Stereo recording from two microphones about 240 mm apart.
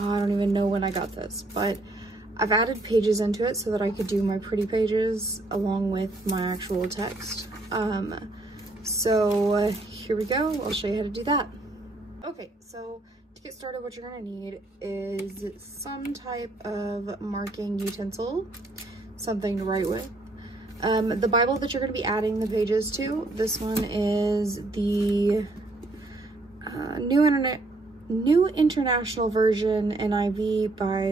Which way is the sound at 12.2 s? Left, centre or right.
Centre.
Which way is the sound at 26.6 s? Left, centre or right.
Centre.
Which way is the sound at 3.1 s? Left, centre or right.
Centre.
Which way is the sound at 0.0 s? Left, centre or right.
Right.